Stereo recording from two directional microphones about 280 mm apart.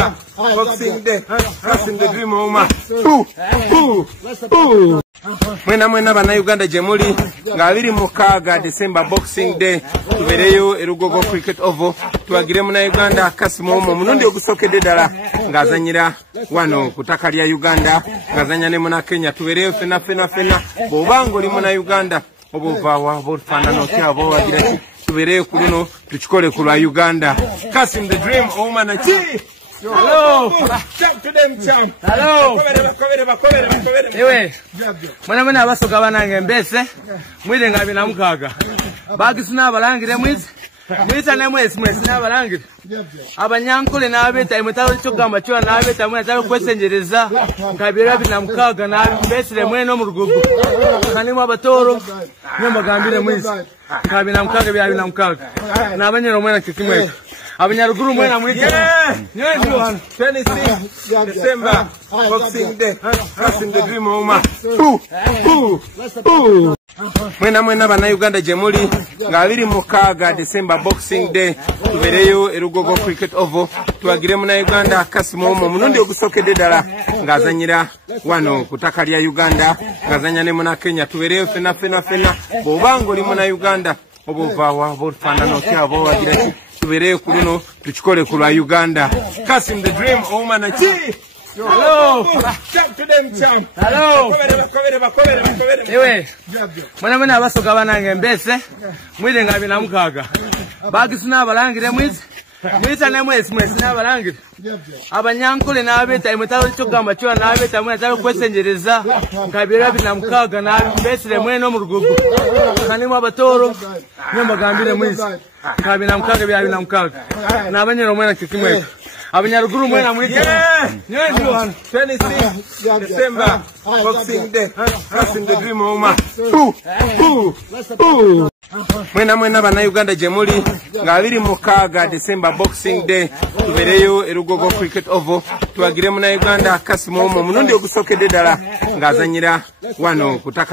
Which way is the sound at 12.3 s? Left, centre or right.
Centre.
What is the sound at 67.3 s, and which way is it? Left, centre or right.
A man's voice, centre.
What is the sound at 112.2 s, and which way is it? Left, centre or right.
Speech, centre.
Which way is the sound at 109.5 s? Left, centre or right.
Centre.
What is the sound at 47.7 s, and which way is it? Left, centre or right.
A man's voice, centre.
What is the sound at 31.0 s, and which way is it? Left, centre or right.
A man's voice, right.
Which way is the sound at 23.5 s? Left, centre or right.
Left.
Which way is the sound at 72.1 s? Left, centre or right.
Centre.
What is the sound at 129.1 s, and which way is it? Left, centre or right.
A man's voice, centre.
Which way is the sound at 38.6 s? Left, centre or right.
Right.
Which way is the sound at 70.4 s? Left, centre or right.
Centre.